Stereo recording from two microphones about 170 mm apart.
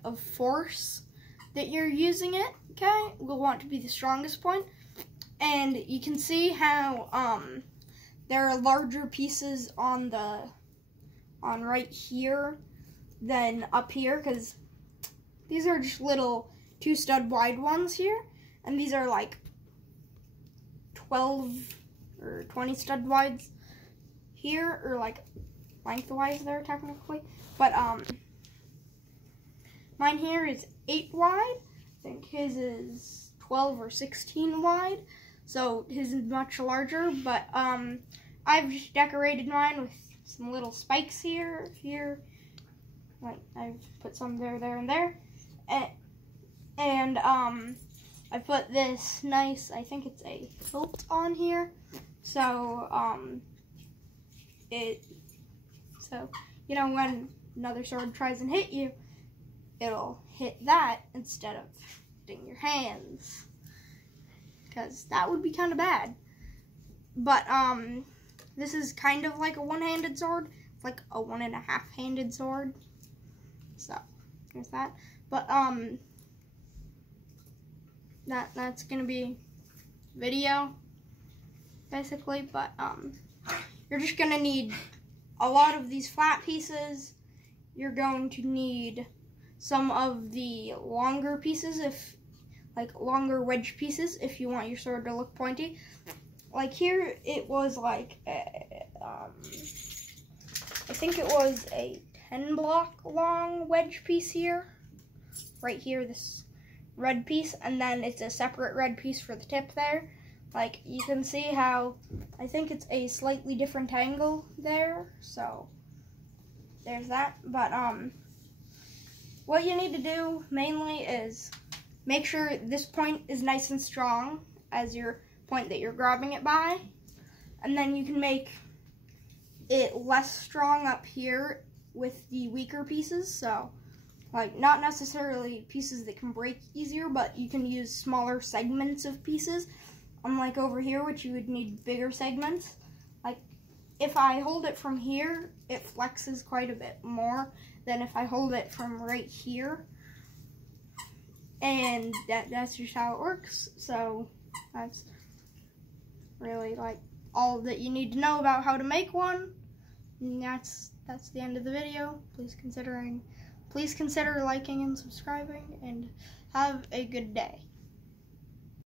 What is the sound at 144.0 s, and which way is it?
A woman's voice, 10° right (ahead or behind).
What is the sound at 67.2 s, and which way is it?
A woman's voice, centre (ahead or behind).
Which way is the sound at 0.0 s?
5° right (ahead or behind).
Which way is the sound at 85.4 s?
Centre (ahead or behind).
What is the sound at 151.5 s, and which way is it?
Speech, 10° right (ahead or behind).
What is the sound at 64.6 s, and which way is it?
A woman's voice, centre (ahead or behind).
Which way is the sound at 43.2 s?
5° right (ahead or behind).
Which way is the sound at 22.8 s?
10° right (ahead or behind).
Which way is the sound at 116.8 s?
15° right (ahead or behind).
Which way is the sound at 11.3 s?
20° right (ahead or behind).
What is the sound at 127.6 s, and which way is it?
A woman's voice, 10° right (ahead or behind).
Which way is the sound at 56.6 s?
10° right (ahead or behind).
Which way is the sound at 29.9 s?
10° right (ahead or behind).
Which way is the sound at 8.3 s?
20° right (ahead or behind).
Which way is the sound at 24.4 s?
10° right (ahead or behind).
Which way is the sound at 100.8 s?
10° right (ahead or behind).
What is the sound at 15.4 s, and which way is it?
Speech, 20° right (ahead or behind).